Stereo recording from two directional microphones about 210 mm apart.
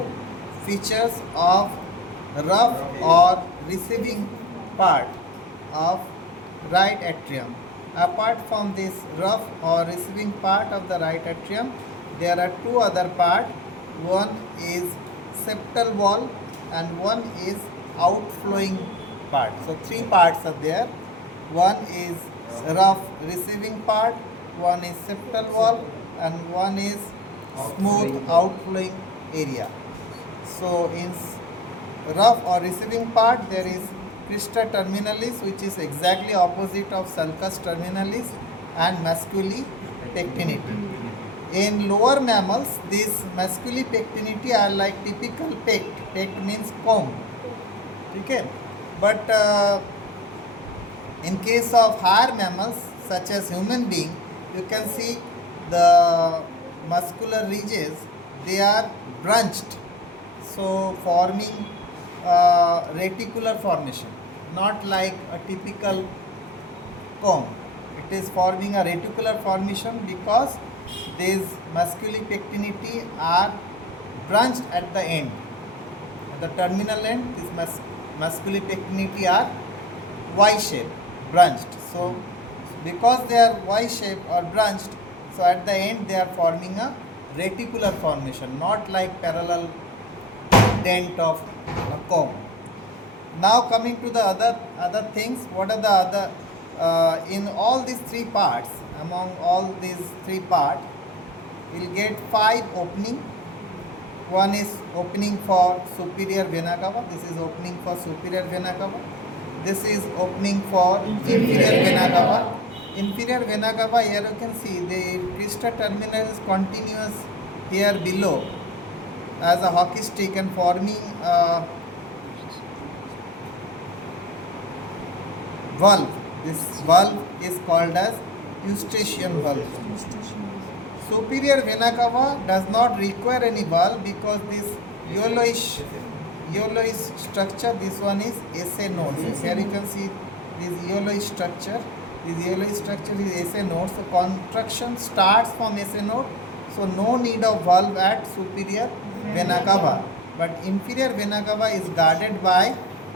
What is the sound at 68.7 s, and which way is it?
A woman's voice, 45° left (ahead or behind).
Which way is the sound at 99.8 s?
45° left (ahead or behind).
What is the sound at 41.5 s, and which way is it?
Speech, 45° left (ahead or behind).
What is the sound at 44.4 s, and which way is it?
Speech, 45° left (ahead or behind).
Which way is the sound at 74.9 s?
50° left (ahead or behind).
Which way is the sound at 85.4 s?
45° left (ahead or behind).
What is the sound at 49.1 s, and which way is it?
Speech, 45° left (ahead or behind).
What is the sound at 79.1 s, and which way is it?
A woman's voice, 45° left (ahead or behind).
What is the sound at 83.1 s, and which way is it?
A woman's voice, 45° left (ahead or behind).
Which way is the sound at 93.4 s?
40° left (ahead or behind).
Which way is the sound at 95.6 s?
45° left (ahead or behind).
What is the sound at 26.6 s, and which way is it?
Speech, 45° left (ahead or behind).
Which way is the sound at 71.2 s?
45° left (ahead or behind).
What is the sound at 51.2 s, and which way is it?
Speech, 45° left (ahead or behind).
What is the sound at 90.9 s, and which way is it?
Speech, 45° left (ahead or behind).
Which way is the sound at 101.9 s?
45° left (ahead or behind).